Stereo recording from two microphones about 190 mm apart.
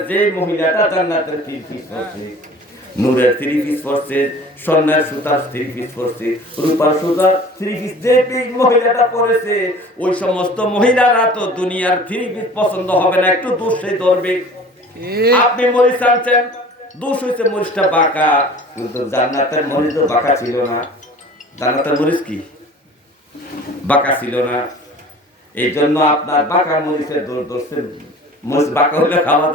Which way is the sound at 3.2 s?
10° left (ahead or behind).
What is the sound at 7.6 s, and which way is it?
A man's voice, 15° left (ahead or behind).